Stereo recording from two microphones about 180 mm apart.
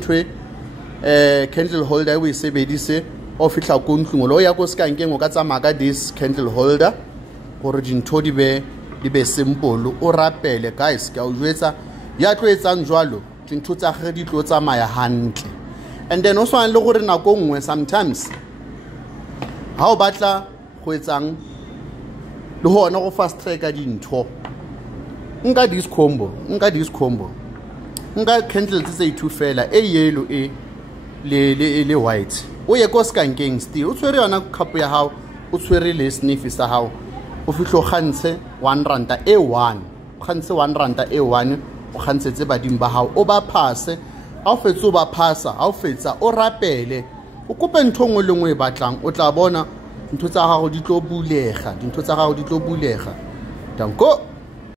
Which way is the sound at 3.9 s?
40° left (ahead or behind).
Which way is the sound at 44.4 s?
5° left (ahead or behind).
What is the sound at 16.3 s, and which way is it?
Speech, centre (ahead or behind).